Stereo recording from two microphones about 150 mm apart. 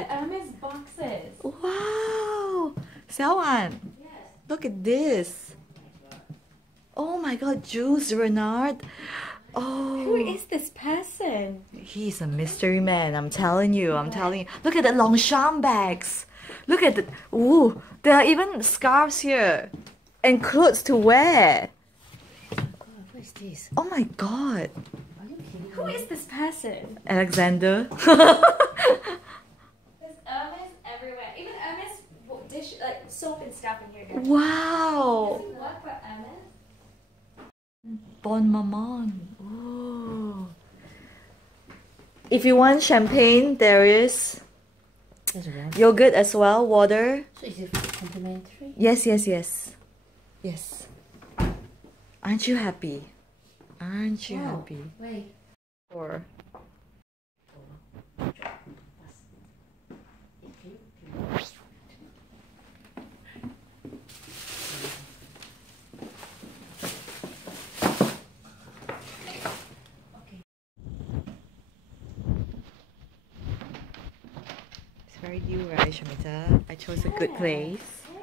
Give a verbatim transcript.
Hermes boxes. Wow. Selwan. Yes. Look at this. Oh my god, Jules Renard. Oh. Who is this person? He's a mystery man, I'm telling you. I'm telling you. Look at the Longchamp bags. Look at the... Ooh, there are even scarves here. And clothes to wear. Oh, what is this? Oh my god. Are you kidding? Who is this person? Alexander. There's Hermes everywhere. Even Hermes dish, like soap and stuff in here. Guys. Wow. Does it work for Hermes? Bon Maman. Oh. If you want champagne, there is yogurt as well, water. So is it complimentary? Yes, yes, yes. Yes. Aren't you happy? Aren't you wow. happy? Wait. Or it's very you, right, Shamita? I chose a good place.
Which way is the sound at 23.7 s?
20° left (ahead or behind).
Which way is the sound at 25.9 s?
10° left (ahead or behind).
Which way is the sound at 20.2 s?
15° left (ahead or behind).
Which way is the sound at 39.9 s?
20° left (ahead or behind).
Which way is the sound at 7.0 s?
Centre (ahead or behind).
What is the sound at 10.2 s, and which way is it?
A woman's voice, 60° left (ahead or behind).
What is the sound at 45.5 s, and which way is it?
Speech, 10° left (ahead or behind).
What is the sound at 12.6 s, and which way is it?
Speech, 25° left (ahead or behind).